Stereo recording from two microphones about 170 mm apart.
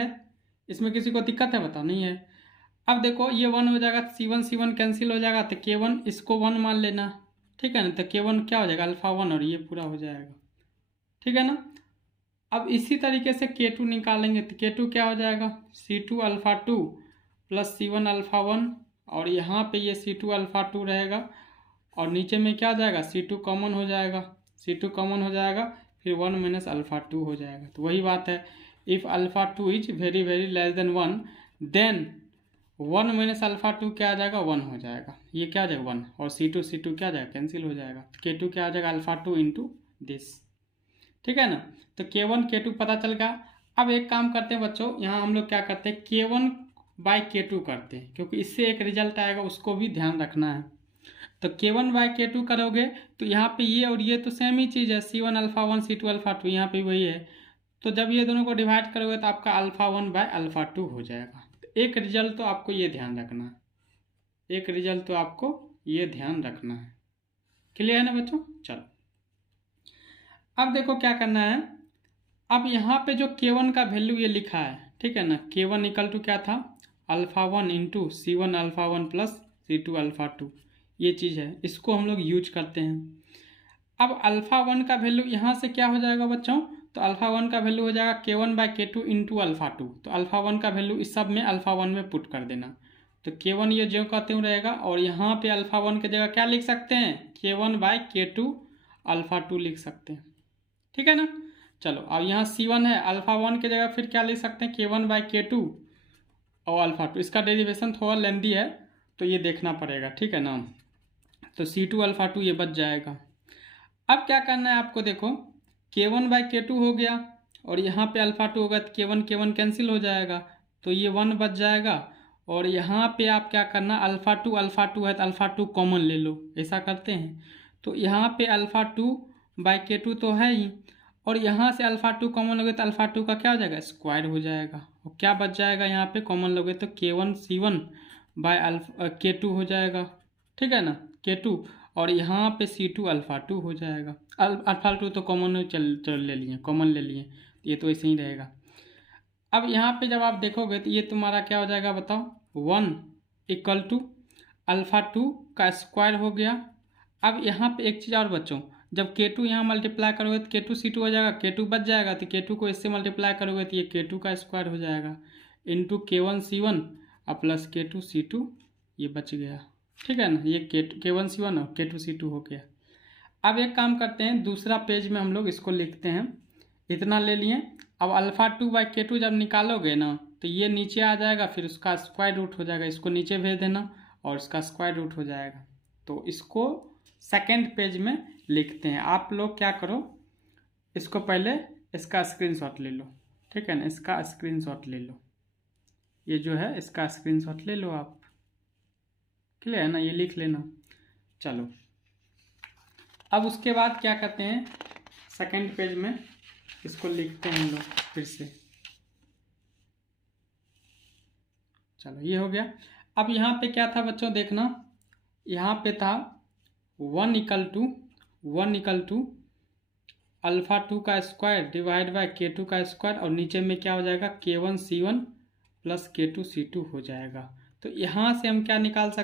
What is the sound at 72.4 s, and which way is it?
Speech, 40° right (ahead or behind).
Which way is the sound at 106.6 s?
35° right (ahead or behind).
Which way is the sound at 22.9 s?
35° right (ahead or behind).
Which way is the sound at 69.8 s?
25° right (ahead or behind).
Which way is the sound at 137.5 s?
40° right (ahead or behind).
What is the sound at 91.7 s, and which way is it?
Speech, 35° right (ahead or behind).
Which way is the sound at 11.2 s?
40° right (ahead or behind).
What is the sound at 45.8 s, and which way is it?
Speech, 40° right (ahead or behind).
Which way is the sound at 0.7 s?
30° right (ahead or behind).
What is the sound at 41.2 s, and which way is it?
Speech, 30° right (ahead or behind).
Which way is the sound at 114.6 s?
30° right (ahead or behind).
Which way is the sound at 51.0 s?
40° right (ahead or behind).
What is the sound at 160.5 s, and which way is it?
Speech, 35° right (ahead or behind).